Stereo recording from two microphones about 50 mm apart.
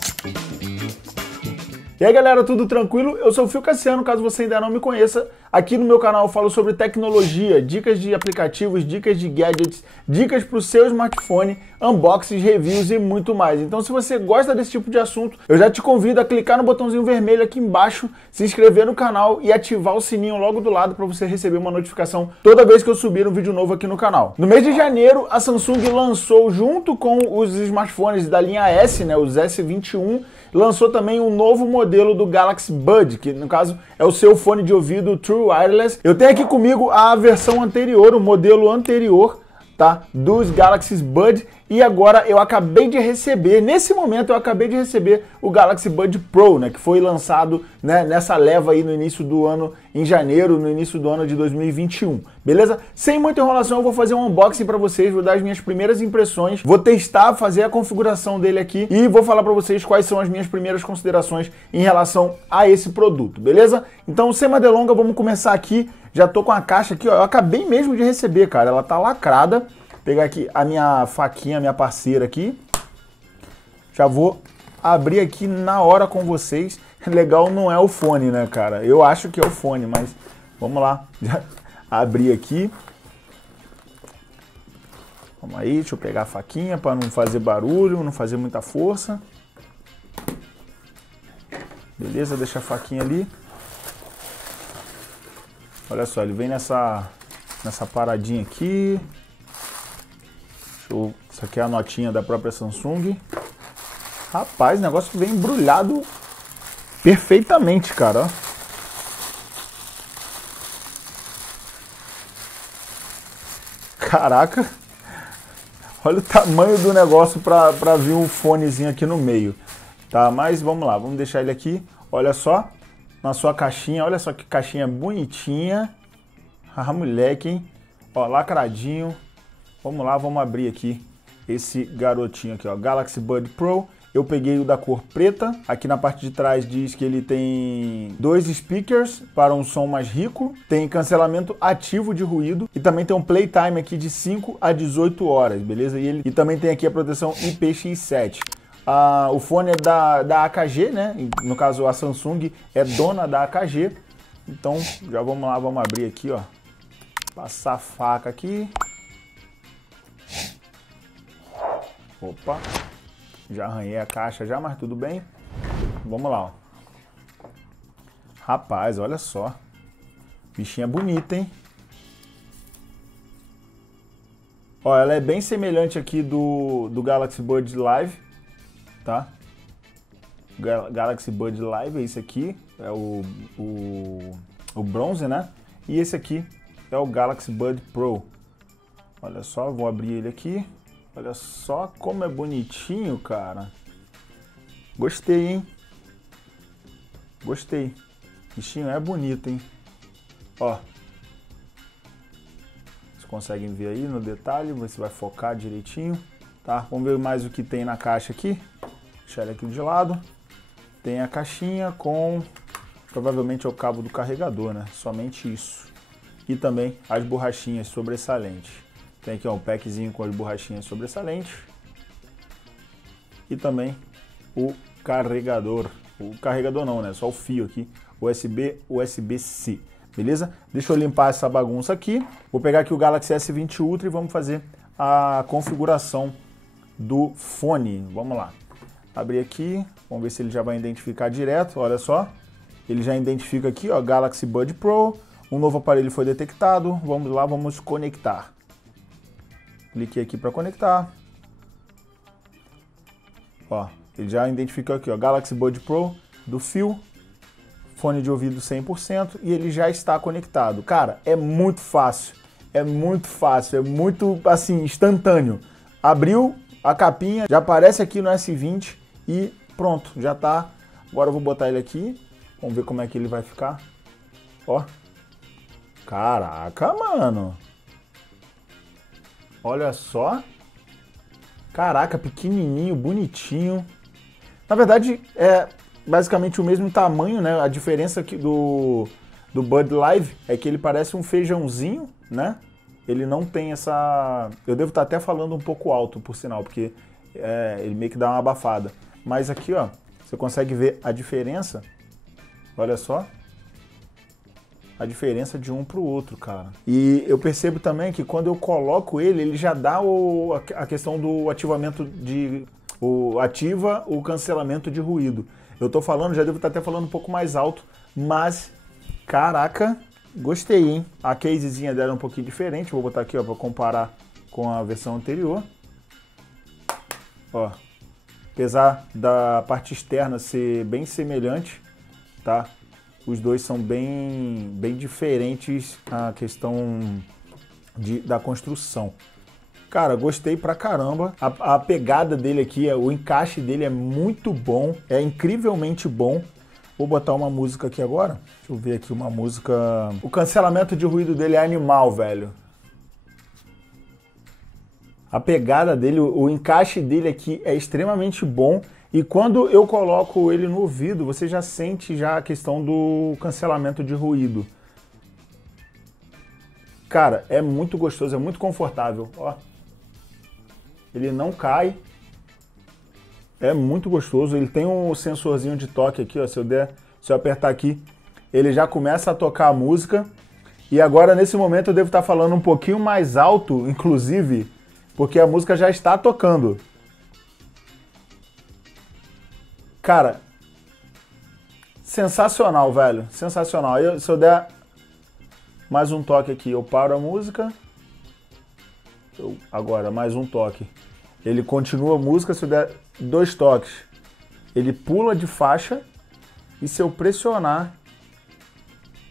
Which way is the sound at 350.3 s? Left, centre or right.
Centre.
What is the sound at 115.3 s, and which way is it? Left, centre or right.
Dog, left.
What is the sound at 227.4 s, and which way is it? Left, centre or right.
Speech, centre.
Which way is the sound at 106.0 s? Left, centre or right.
Centre.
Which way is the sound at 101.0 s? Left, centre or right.
Centre.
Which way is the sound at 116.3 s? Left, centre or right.
Centre.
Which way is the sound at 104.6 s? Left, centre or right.
Centre.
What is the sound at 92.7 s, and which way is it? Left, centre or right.
Speech, left.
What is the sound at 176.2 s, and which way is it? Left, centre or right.
Speech, centre.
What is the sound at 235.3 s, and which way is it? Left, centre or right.
Speech, centre.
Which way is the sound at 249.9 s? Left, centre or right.
Centre.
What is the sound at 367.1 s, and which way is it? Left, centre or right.
Speech, centre.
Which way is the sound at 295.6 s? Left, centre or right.
Centre.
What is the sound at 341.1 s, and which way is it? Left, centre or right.
Speech, centre.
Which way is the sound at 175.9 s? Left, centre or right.
Left.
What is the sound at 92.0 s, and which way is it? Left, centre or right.
Speech, centre.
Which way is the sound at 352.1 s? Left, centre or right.
Centre.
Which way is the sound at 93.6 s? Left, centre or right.
Centre.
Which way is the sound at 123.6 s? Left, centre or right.
Centre.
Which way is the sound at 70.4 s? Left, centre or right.
Centre.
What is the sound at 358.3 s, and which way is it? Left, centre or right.
Speech, centre.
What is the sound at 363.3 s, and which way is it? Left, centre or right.
Speech, centre.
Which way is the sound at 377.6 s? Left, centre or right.
Left.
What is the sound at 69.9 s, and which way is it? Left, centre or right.
Music, centre.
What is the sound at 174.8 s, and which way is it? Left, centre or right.
Speech, centre.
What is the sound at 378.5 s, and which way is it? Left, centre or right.
Speech, centre.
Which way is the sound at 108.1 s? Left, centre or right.
Centre.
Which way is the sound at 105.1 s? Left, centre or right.
Centre.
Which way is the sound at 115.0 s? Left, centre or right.
Centre.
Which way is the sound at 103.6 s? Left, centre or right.
Left.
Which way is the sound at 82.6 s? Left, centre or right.
Centre.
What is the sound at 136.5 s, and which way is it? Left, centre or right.
Speech, centre.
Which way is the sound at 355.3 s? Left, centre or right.
Centre.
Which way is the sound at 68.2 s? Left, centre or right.
Centre.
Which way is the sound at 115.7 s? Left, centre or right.
Centre.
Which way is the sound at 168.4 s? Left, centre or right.
Centre.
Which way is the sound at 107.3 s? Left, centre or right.
Left.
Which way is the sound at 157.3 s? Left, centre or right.
Centre.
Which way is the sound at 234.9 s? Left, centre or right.
Centre.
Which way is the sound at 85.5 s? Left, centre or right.
Centre.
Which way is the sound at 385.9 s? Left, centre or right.
Centre.